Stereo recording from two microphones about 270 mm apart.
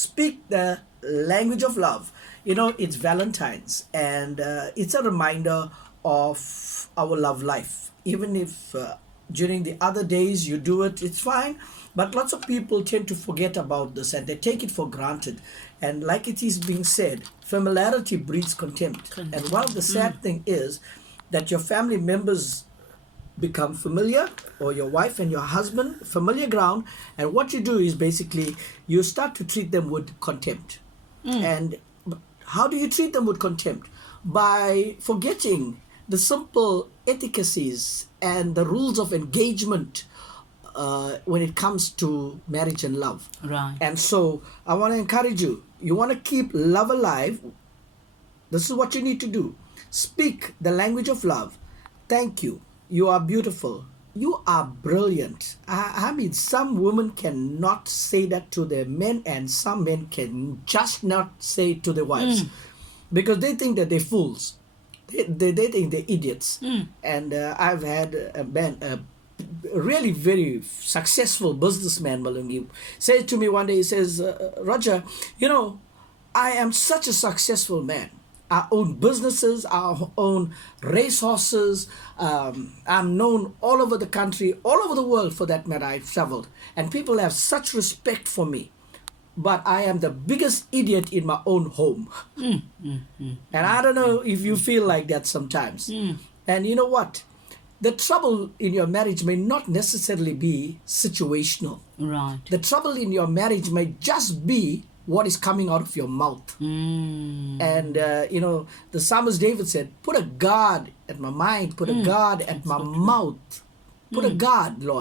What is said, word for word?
speak the language of love. You know, it's Valentine's, and uh, it's a reminder of our love life. Even if uh, during the other days you do it, it's fine. But lots of people tend to forget about this and they take it for granted. And like it is being said, familiarity breeds contempt. contempt. And one of the sad mm. thing is that your family members become familiar, or your wife and your husband, familiar ground. And what you do is basically you start to treat them with contempt. Mm. And how do you treat them with contempt? By forgetting the simple etiquettes and the rules of engagement uh, when it comes to marriage and love. Right. And so I want to encourage you. You want to keep love alive. This is what you need to do. Speak the language of love. Thank you. You are beautiful. You are brilliant. I, I mean, some women cannot say that to their men, and some men can just not say it to their wives mm. because they think that they're fools. They, they, they think they're idiots. Mm. And uh, I've had a man, a really very successful businessman, Malungi, say to me one day, he says, uh, Roger, you know, I am such a successful man. I own businesses, I own racehorses. Um, I'm known all over the country, all over the world for that matter. I've traveled. And people have such respect for me. But I am the biggest idiot in my own home. Mm, mm, mm, and I don't know if you feel like that sometimes. Mm. And you know what? The trouble in your marriage may not necessarily be situational. Right. The trouble in your marriage may just be what is coming out of your mouth. Mm. And, uh, you know, the psalmist David said, put a guard at my mind, put mm. a guard at That's my so mouth. Put mm. a guard, Lord.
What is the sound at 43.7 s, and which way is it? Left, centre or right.
Speech, centre.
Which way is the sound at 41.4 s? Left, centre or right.
Centre.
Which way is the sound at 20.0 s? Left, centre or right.
Centre.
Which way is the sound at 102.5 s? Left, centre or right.
Centre.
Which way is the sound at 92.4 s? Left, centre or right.
Left.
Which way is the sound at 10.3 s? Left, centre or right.
Centre.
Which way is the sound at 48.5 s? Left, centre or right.
Centre.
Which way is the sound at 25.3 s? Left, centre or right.
Centre.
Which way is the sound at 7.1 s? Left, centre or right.
Centre.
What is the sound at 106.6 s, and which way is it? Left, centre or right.
Speech, left.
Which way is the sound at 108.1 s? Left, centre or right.
Centre.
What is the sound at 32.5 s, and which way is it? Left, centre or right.
Speech, centre.